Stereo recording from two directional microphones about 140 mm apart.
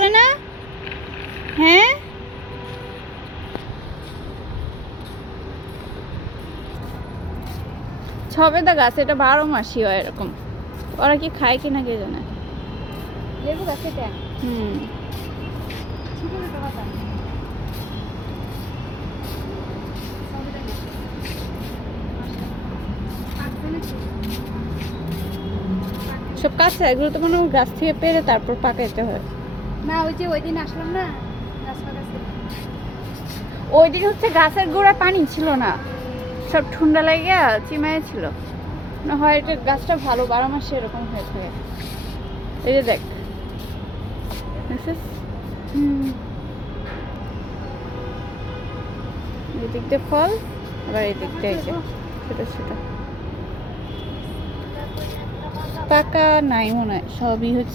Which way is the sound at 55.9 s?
50° right (ahead or behind).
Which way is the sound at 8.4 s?
30° right (ahead or behind).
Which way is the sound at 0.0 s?
60° right (ahead or behind).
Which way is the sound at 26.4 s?
40° right (ahead or behind).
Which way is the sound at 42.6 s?
30° right (ahead or behind).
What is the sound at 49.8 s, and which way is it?
Speech, 20° right (ahead or behind).